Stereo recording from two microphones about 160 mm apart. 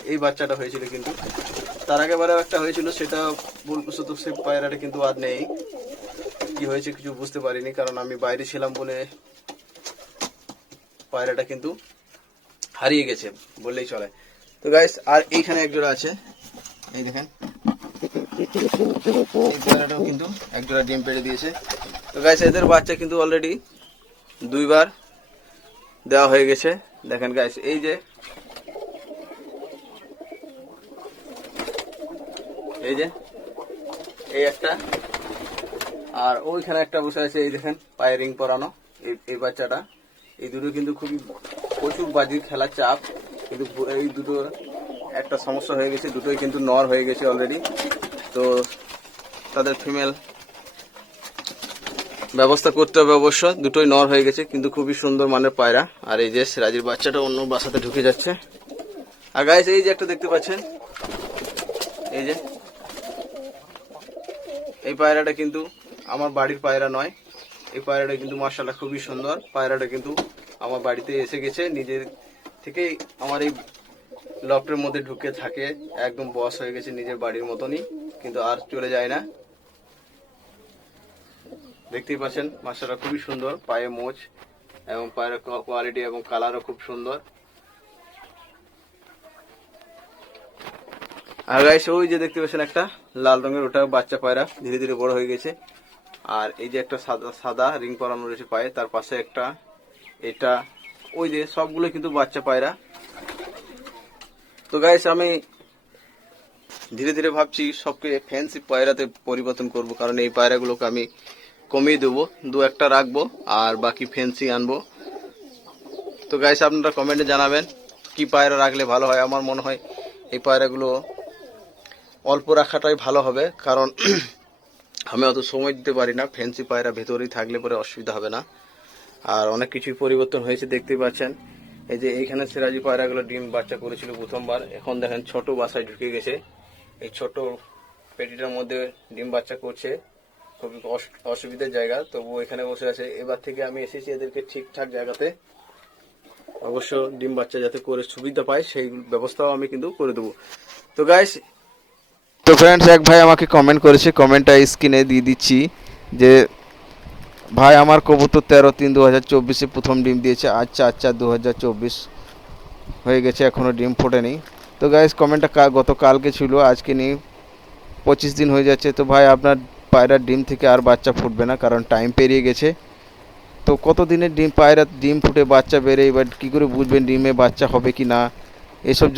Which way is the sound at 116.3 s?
Centre (ahead or behind).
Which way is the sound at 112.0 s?
10° left (ahead or behind).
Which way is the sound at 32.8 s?
10° right (ahead or behind).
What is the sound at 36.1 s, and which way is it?
Speech, 15° right (ahead or behind).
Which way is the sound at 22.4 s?
Centre (ahead or behind).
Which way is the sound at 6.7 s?
5° right (ahead or behind).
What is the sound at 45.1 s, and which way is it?
A man's voice, 15° right (ahead or behind).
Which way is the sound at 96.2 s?
Centre (ahead or behind).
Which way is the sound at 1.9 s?
5° right (ahead or behind).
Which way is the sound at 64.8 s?
Centre (ahead or behind).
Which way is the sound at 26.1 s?
15° right (ahead or behind).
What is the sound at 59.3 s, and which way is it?
A man's voice, 5° right (ahead or behind).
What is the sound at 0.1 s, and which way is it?
Speech, 5° right (ahead or behind).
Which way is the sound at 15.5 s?
20° right (ahead or behind).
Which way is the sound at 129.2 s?
15° right (ahead or behind).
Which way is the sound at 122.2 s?
5° left (ahead or behind).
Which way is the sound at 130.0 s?
30° right (ahead or behind).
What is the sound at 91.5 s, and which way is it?
A man's voice, 5° right (ahead or behind).